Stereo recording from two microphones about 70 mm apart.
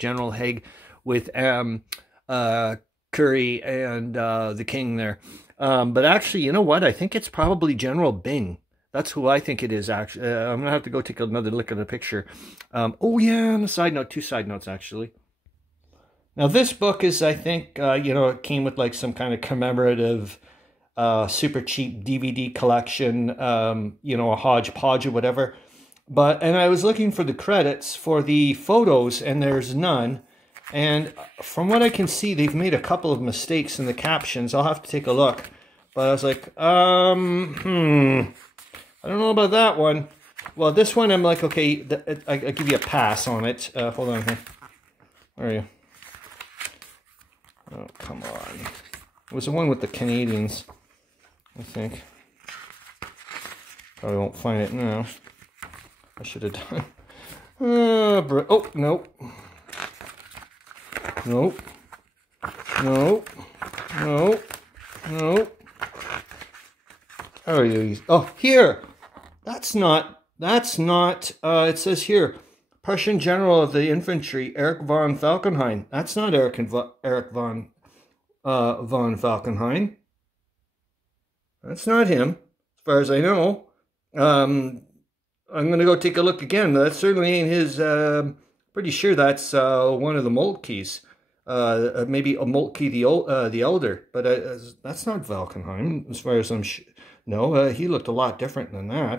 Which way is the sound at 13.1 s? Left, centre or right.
Centre.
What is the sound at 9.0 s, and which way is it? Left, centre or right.
Speech, centre.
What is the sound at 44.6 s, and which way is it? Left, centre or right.
Dog, centre.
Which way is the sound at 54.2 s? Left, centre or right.
Centre.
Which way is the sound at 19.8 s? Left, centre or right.
Centre.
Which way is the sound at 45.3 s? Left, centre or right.
Left.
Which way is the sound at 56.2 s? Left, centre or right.
Centre.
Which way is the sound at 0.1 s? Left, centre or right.
Right.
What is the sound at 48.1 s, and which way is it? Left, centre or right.
Speech, left.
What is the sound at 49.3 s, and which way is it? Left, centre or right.
Speech, centre.